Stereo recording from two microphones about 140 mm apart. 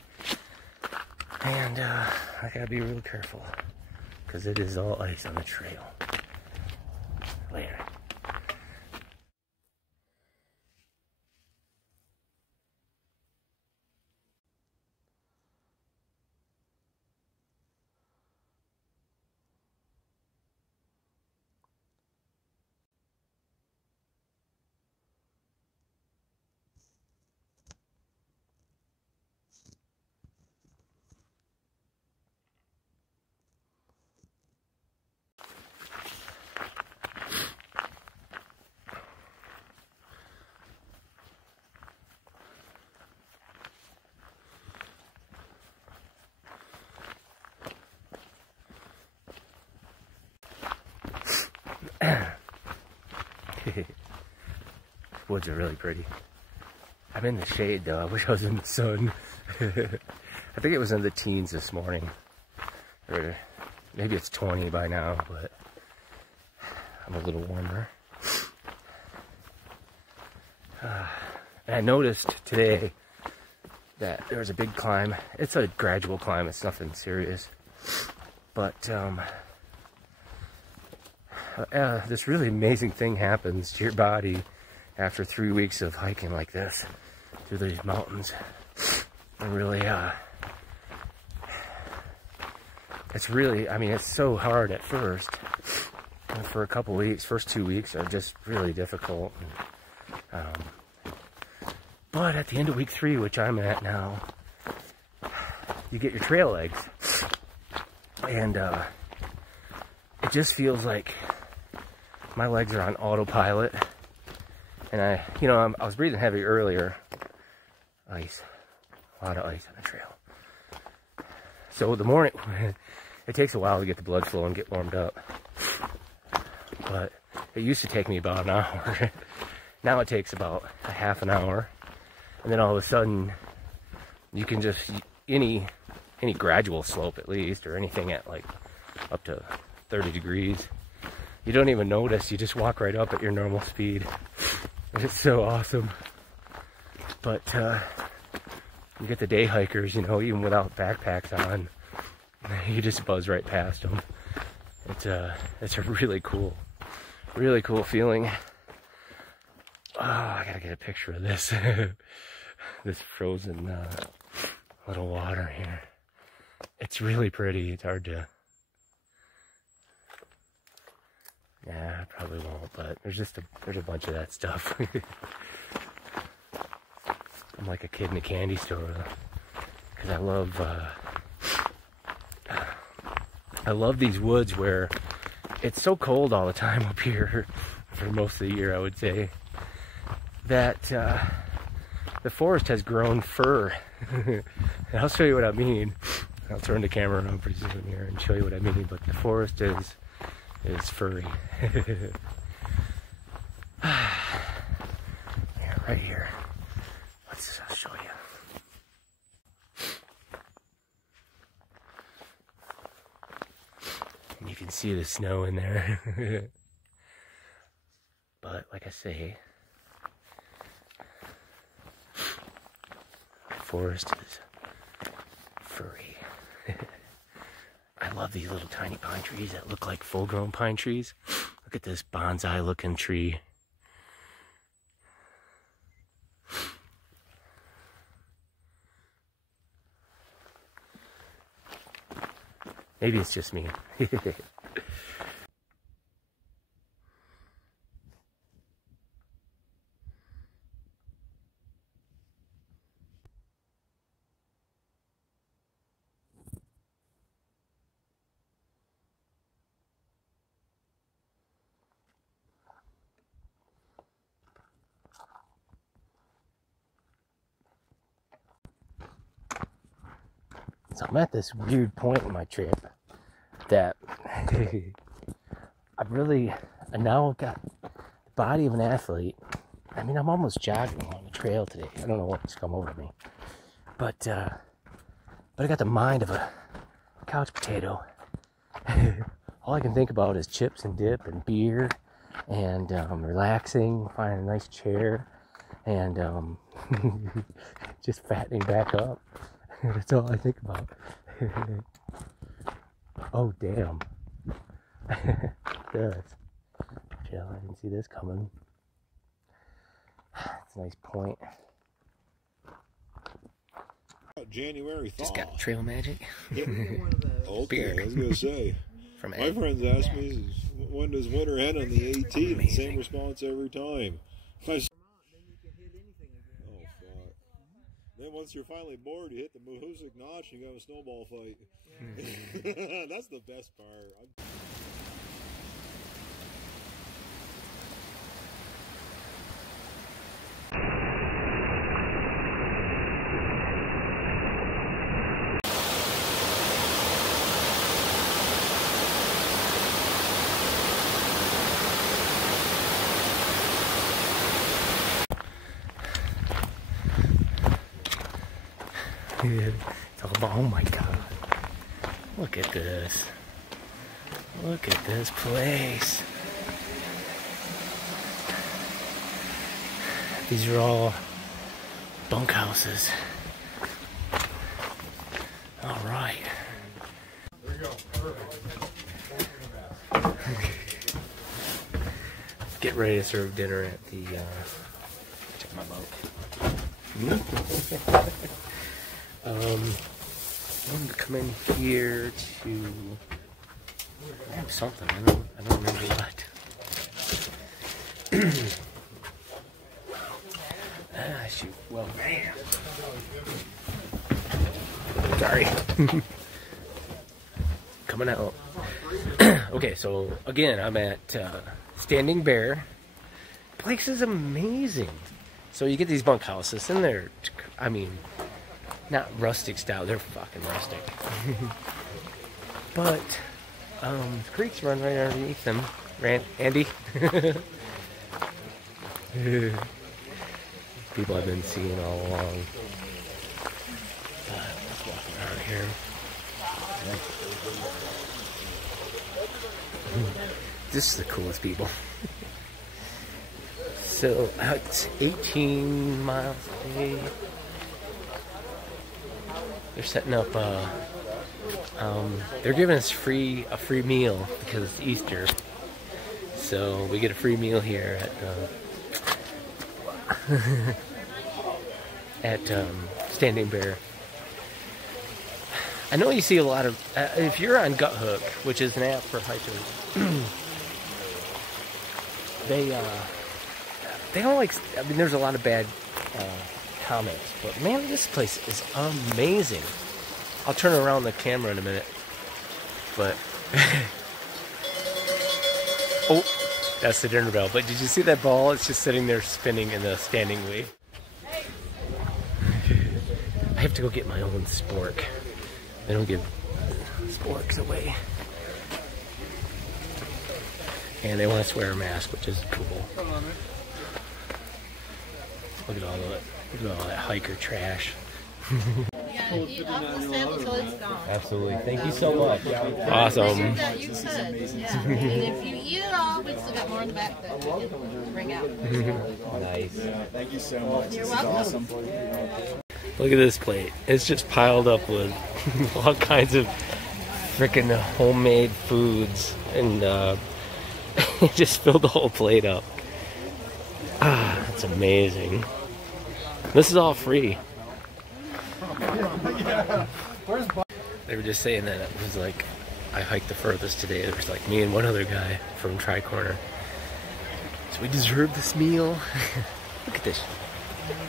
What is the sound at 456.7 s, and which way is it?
Speech, centre (ahead or behind).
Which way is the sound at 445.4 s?
10° right (ahead or behind).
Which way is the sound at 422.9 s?
15° left (ahead or behind).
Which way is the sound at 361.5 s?
Centre (ahead or behind).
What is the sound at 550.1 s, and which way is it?
Speech, 5° left (ahead or behind).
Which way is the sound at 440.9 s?
25° right (ahead or behind).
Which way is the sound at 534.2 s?
5° right (ahead or behind).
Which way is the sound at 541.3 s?
5° right (ahead or behind).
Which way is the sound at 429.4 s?
5° right (ahead or behind).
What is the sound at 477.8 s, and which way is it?
Speech, 5° right (ahead or behind).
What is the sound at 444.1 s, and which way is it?
A man's voice, 15° right (ahead or behind).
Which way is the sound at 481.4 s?
5° right (ahead or behind).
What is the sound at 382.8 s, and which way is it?
Speech, 5° right (ahead or behind).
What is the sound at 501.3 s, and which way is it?
Speech, 5° right (ahead or behind).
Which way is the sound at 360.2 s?
15° right (ahead or behind).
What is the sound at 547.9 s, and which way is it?
Speech, 10° right (ahead or behind).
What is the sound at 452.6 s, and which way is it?
Speech, centre (ahead or behind).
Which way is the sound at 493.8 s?
5° right (ahead or behind).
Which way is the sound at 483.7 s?
5° right (ahead or behind).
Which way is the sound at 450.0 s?
5° right (ahead or behind).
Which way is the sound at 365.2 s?
Centre (ahead or behind).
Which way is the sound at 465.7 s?
5° right (ahead or behind).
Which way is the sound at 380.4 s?
5° right (ahead or behind).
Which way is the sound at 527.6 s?
5° left (ahead or behind).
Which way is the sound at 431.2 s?
5° right (ahead or behind).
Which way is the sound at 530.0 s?
5° left (ahead or behind).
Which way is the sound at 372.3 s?
5° right (ahead or behind).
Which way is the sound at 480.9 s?
10° left (ahead or behind).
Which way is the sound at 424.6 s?
Centre (ahead or behind).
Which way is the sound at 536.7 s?
5° right (ahead or behind).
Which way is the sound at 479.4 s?
5° right (ahead or behind).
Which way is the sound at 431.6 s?
5° right (ahead or behind).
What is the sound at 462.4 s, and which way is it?
Speech, 5° right (ahead or behind).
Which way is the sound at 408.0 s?
5° right (ahead or behind).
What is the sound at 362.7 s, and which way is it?
Speech, 10° right (ahead or behind).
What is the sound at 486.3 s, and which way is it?
Speech, 5° right (ahead or behind).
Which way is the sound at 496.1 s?
5° right (ahead or behind).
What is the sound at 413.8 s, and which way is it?
Speech, 10° right (ahead or behind).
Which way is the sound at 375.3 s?
Centre (ahead or behind).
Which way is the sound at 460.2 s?
20° right (ahead or behind).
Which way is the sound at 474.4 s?
10° right (ahead or behind).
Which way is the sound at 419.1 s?
Centre (ahead or behind).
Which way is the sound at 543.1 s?
Centre (ahead or behind).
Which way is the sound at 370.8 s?
Centre (ahead or behind).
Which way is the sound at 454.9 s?
10° right (ahead or behind).